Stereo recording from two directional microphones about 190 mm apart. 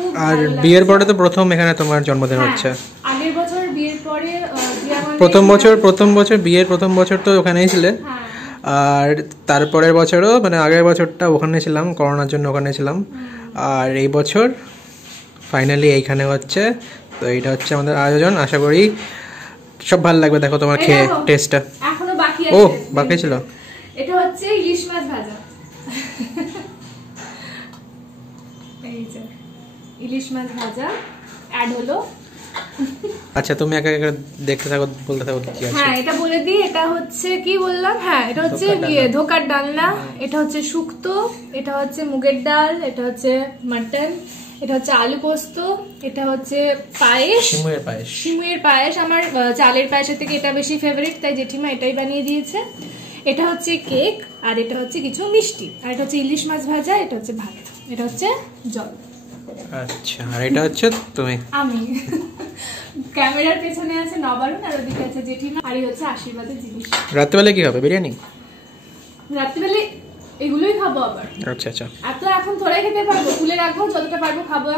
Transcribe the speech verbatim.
আর বিয়ের পরে তো প্রথম এখানে তোমার জন্মদিন হচ্ছে। আগের বছর বিয়ের পরে প্রথম বছর প্রথম বছর বিয়ের প্রথম বছর তো ওখানেই ছিলে, আর তারপরের বছরও মানে আগের বছরটা ওখানে ছিলাম, করোনার জন্য ওখানে ছিলাম, আর এই বছর ফাইনালি এইখানে হচ্ছে। তো এইটা হচ্ছে আমাদের আয়োজন, আশা করি সব ভালো লাগবে। দেখো তোমার খেয়ে টেস্টটা এখনো বাকি আছে। ও বাকি ছিল। এটা হচ্ছে ইলিশ মাছ ভাজা, এই যে ইলিশ মাছ ভাজা অ্যাড হলো। আচ্ছা তুমি একা একা দেখতে থাকো, বলতে থাকো কি আছে। হ্যাঁ এটা বলে দিই, এটা হচ্ছে কি বললাম, হ্যাঁ এটা হচ্ছে ধোকার ডালনা, এটা হচ্ছে শুক্তো, এটা হচ্ছে মুগের ডাল, এটা হচ্ছে মাটন, এটা হচ্ছে আলু পোস্ত, এটা হচ্ছে পায়েস, শিমুয়ের পায়েস। শিমুয়ের পায়েস আমার চালের পায়েসের থেকে এটা বেশি ফেভারিট, তাই জেঠিমা এটাই বানিয়ে দিয়েছে। এটা হচ্ছে কেক, আর এটা হচ্ছে কিছু মিষ্টি, আর এটা হচ্ছে ইলিশ মাছ ভাজা, এটা হচ্ছে ভাত, এটা হচ্ছে জল। আচ্ছা আর এটা হচ্ছে তুমি। আমি ক্যামেরার পেছনে আছে নবারুণ, আর ওদিকে আছে জেঠিমা, আর এই হচ্ছে আশীর্বাদের জিনিস। রাত্রিবেলা কি হবে? বিরিয়ানি রাত্রিবেলা এগুলোই খাবো আবার। আচ্ছা আচ্ছা এত এখন থোড়াই খেতে পারবো, তুলে রাখবো, যতটা পারবো খাবো।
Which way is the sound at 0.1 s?
Centre (ahead or behind).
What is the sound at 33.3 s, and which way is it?
A man's voice, centre (ahead or behind).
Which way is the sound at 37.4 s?
5° right (ahead or behind).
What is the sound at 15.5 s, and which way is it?
Speech, centre (ahead or behind).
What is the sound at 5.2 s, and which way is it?
Speech, centre (ahead or behind).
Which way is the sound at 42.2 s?
20° right (ahead or behind).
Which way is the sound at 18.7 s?
Centre (ahead or behind).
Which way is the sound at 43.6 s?
35° right (ahead or behind).